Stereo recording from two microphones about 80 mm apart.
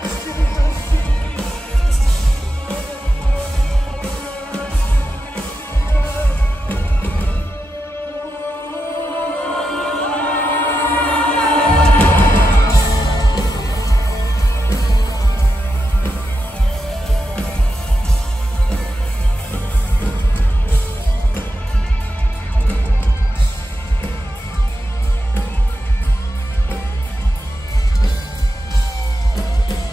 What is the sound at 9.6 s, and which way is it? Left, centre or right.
Music, centre.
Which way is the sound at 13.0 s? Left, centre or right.
Left.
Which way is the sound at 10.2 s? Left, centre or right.
Left.